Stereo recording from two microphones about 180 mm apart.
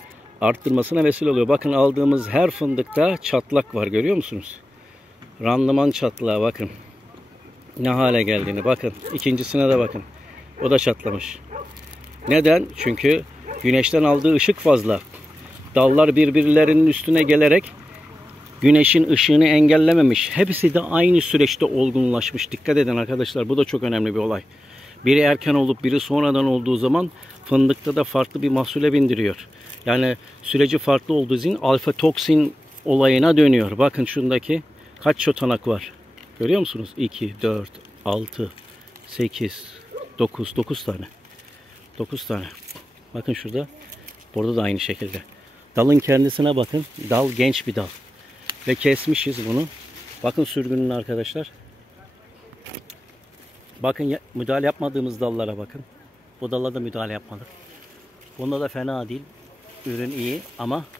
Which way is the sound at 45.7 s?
15° right (ahead or behind).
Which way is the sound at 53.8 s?
5° right (ahead or behind).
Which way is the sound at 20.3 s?
10° right (ahead or behind).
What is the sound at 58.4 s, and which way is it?
A man's voice, centre (ahead or behind).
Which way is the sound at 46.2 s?
30° right (ahead or behind).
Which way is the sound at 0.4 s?
10° right (ahead or behind).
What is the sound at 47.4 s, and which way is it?
A man's voice, centre (ahead or behind).